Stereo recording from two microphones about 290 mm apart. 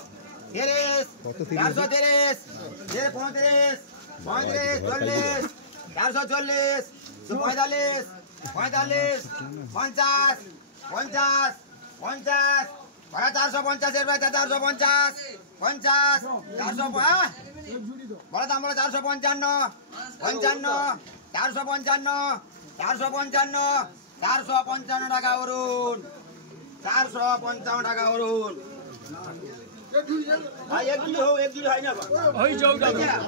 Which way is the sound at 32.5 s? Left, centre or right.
Centre.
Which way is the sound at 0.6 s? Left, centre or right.
Left.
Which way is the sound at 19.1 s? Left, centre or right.
Centre.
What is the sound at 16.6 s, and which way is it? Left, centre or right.
A man's voice, centre.